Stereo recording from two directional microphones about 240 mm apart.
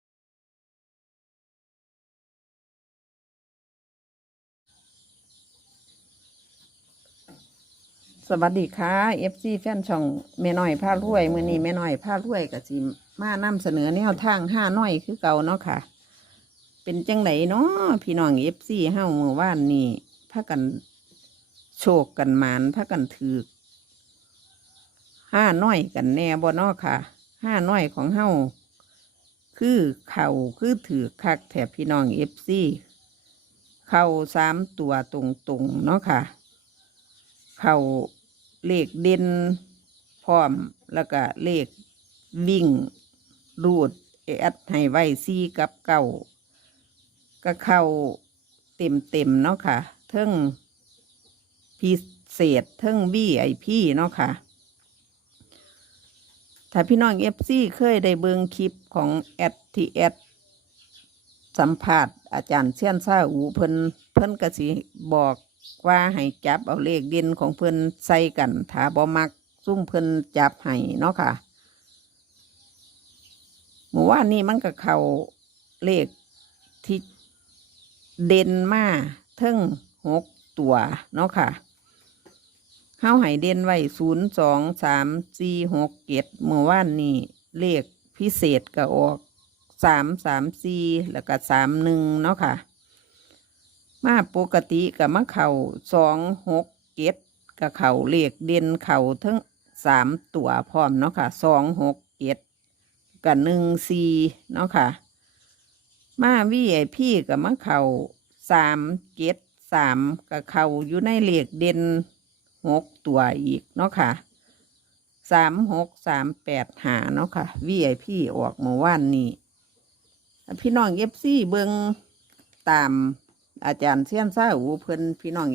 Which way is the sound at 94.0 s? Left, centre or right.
Right.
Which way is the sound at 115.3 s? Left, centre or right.
Right.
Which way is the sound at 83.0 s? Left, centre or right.
Right.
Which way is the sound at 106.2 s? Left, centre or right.
Right.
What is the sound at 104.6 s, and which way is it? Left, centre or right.
Speech, right.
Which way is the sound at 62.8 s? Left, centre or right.
Centre.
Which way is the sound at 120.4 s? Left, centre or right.
Centre.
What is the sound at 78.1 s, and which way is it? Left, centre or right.
Speech, right.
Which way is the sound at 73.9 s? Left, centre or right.
Right.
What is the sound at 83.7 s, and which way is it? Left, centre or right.
Speech, right.